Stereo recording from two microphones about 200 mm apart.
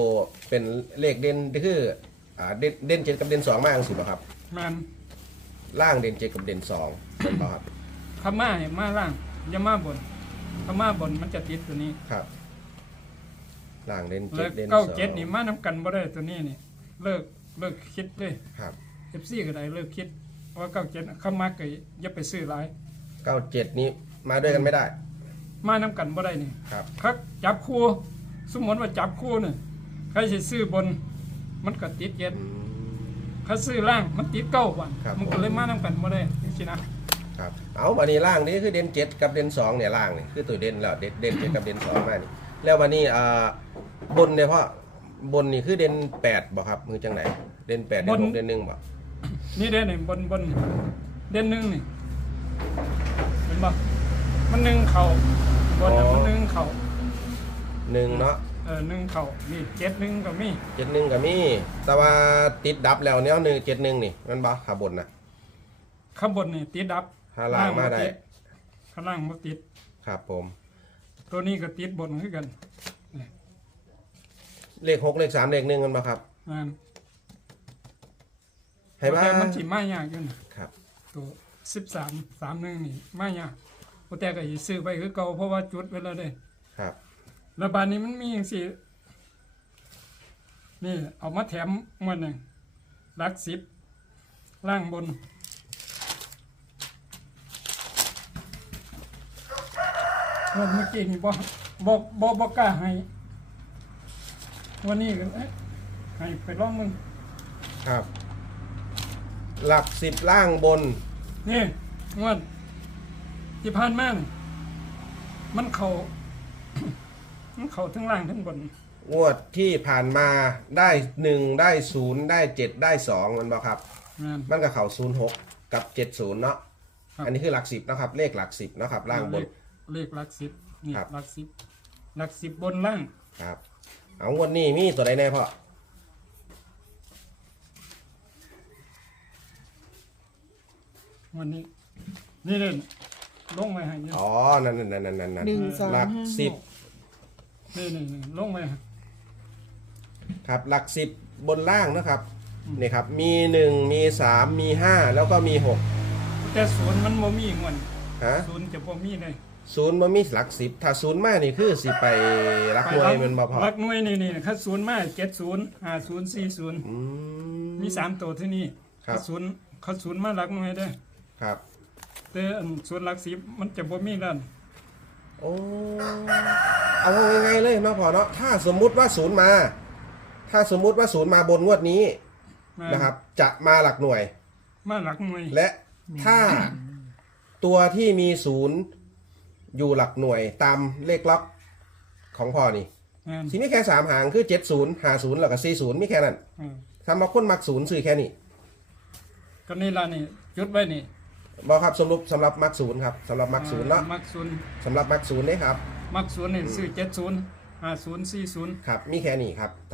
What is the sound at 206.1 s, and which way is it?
A man's voice, centre (ahead or behind).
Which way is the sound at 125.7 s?
45° right (ahead or behind).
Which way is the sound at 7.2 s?
Centre (ahead or behind).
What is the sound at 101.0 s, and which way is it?
A man's voice, 10° right (ahead or behind).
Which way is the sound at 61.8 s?
45° right (ahead or behind).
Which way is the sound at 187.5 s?
45° right (ahead or behind).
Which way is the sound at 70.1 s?
45° right (ahead or behind).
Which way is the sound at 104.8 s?
15° right (ahead or behind).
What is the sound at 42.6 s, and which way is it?
Speech, 45° right (ahead or behind).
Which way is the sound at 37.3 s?
45° right (ahead or behind).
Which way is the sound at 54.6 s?
Centre (ahead or behind).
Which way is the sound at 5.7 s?
45° right (ahead or behind).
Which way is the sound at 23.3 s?
45° right (ahead or behind).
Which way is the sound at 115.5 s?
Centre (ahead or behind).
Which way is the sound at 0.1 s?
45° right (ahead or behind).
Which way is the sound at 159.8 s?
45° right (ahead or behind).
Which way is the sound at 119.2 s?
50° right (ahead or behind).